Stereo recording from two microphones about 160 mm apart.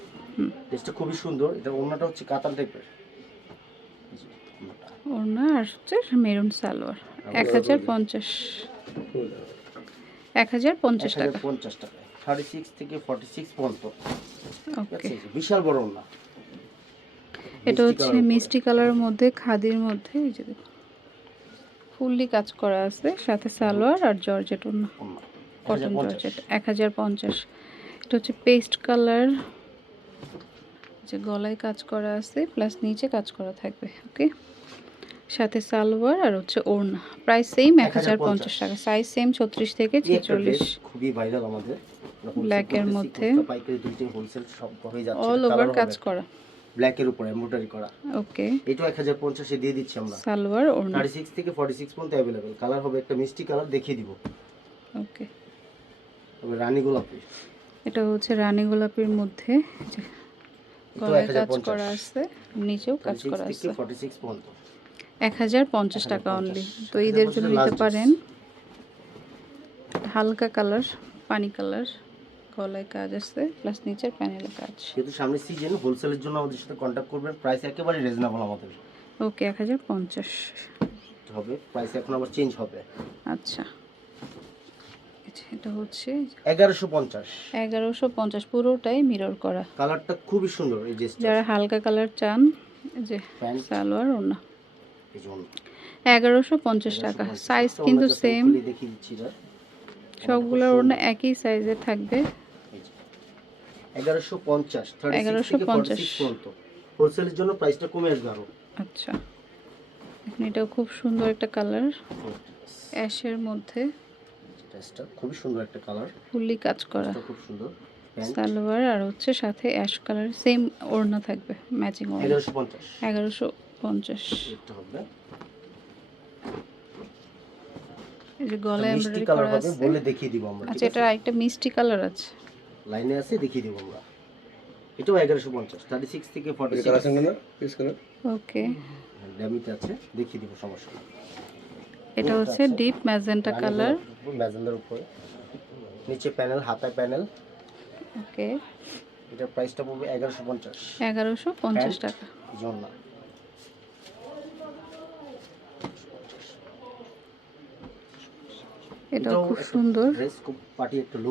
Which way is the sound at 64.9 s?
Centre (ahead or behind).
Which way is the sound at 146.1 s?
15° right (ahead or behind).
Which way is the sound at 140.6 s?
10° right (ahead or behind).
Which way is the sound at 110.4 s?
5° right (ahead or behind).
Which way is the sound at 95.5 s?
5° right (ahead or behind).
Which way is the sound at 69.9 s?
15° right (ahead or behind).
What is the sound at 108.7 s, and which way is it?
Speech, 10° right (ahead or behind).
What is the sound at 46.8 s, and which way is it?
Speech, 10° right (ahead or behind).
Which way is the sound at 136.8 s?
90° left.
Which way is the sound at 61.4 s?
Centre (ahead or behind).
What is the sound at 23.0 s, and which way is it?
Speech, 10° right (ahead or behind).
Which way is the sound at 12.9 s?
10° right (ahead or behind).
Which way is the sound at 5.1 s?
5° right (ahead or behind).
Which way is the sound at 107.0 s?
15° right (ahead or behind).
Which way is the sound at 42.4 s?
Centre (ahead or behind).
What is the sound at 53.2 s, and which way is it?
Speech, 15° right (ahead or behind).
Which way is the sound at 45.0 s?
10° right (ahead or behind).